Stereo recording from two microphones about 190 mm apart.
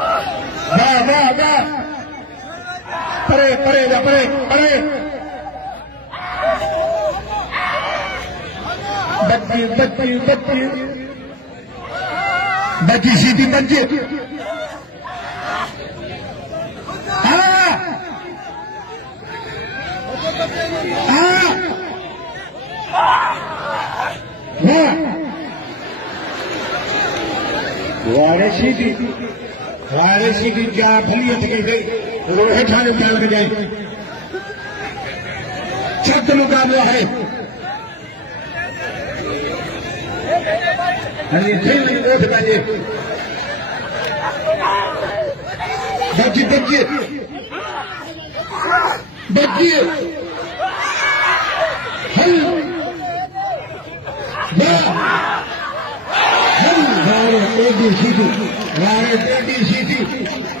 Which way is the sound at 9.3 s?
55° right (ahead or behind).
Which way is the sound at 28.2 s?
45° right (ahead or behind).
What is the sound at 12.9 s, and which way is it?
Speech, 50° right (ahead or behind).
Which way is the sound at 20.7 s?
60° right (ahead or behind).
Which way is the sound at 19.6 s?
60° left (ahead or behind).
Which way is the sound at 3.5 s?
45° right (ahead or behind).